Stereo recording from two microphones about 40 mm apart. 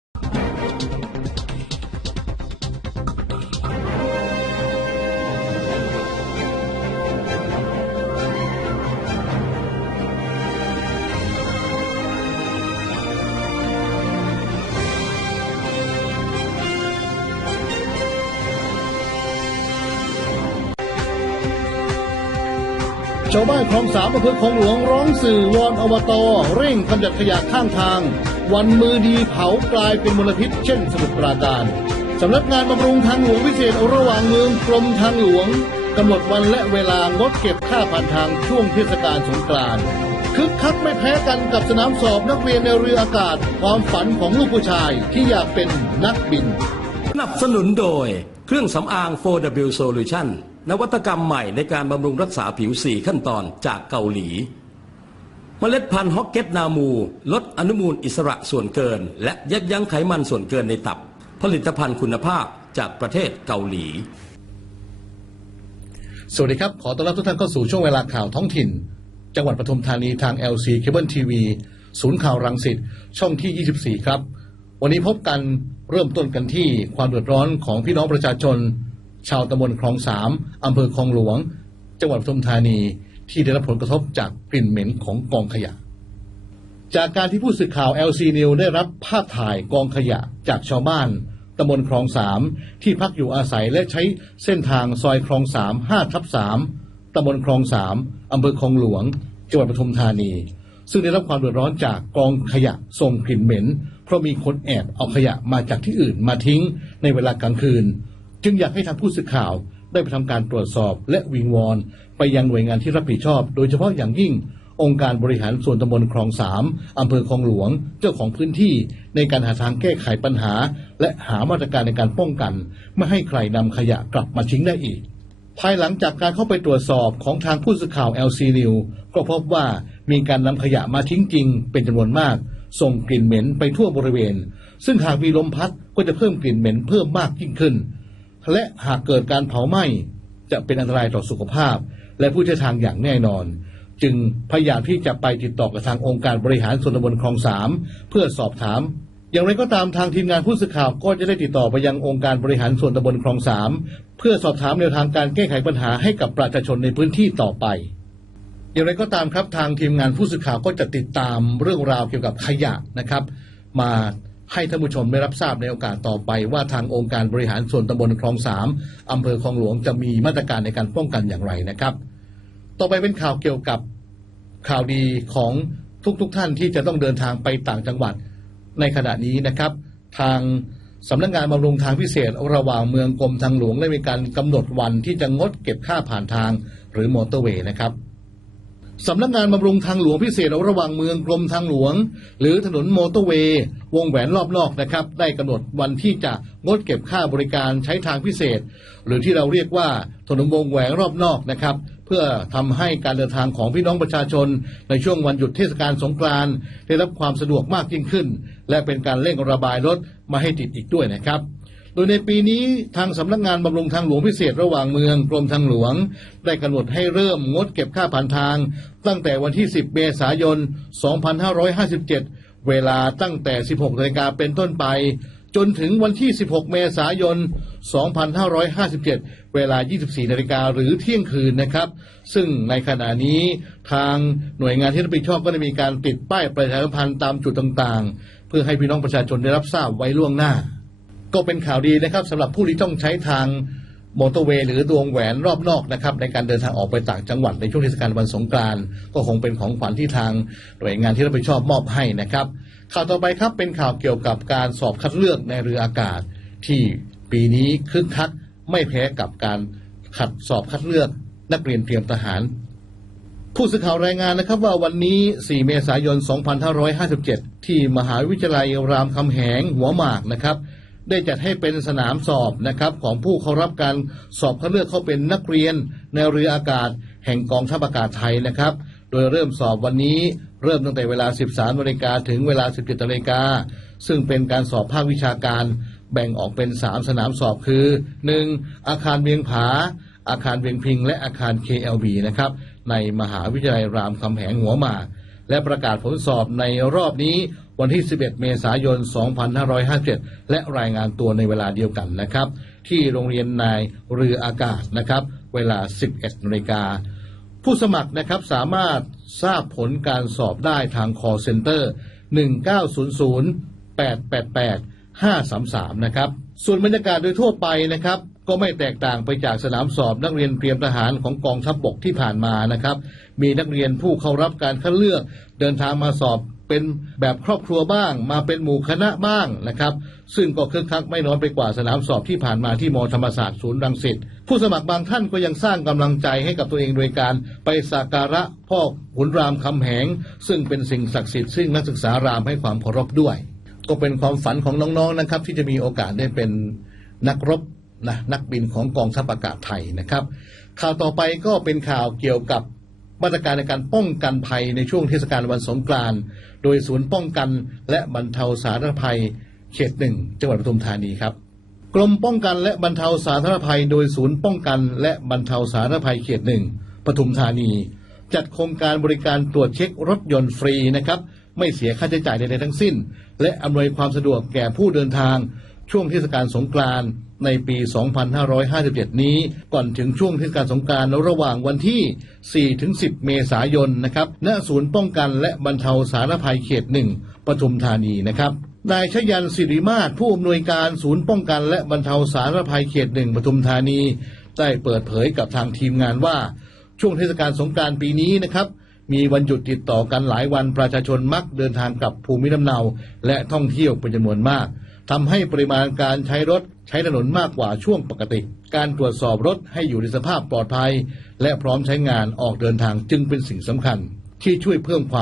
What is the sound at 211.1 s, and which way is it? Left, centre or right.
A man's voice, left.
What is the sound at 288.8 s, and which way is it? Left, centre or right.
A man's voice, centre.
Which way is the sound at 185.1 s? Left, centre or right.
Centre.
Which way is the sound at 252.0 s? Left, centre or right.
Centre.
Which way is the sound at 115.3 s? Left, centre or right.
Centre.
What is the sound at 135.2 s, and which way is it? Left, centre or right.
A man's voice, centre.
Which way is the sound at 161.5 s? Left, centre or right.
Centre.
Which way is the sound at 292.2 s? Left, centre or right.
Centre.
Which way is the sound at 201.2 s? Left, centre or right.
Centre.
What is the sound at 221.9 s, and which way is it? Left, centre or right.
A man's voice, left.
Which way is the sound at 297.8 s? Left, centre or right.
Centre.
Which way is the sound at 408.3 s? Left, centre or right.
Centre.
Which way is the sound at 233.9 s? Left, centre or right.
Left.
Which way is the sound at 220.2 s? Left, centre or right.
Left.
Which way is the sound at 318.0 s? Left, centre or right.
Left.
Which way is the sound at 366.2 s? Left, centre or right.
Left.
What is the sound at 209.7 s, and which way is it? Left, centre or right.
Speech, centre.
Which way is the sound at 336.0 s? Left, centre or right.
Centre.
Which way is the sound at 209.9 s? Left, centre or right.
Centre.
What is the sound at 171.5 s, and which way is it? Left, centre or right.
A man's voice, centre.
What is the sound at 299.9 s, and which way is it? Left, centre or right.
Speech, centre.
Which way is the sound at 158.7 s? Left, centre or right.
Centre.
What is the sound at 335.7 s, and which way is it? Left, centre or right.
Speech, centre.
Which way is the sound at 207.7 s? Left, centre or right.
Centre.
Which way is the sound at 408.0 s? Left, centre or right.
Centre.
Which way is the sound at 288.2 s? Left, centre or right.
Left.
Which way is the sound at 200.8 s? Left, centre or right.
Centre.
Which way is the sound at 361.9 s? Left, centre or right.
Centre.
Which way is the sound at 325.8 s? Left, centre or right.
Centre.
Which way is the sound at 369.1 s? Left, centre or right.
Centre.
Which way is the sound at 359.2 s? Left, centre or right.
Centre.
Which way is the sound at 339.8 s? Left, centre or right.
Left.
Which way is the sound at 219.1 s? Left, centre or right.
Left.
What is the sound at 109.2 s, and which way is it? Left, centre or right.
Speech, left.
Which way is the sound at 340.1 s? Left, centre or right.
Centre.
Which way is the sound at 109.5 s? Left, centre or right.
Centre.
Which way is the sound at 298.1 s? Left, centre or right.
Centre.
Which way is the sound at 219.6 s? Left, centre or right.
Centre.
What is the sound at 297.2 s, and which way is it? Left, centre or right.
A man's voice, left.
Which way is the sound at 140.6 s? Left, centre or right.
Centre.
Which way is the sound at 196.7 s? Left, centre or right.
Left.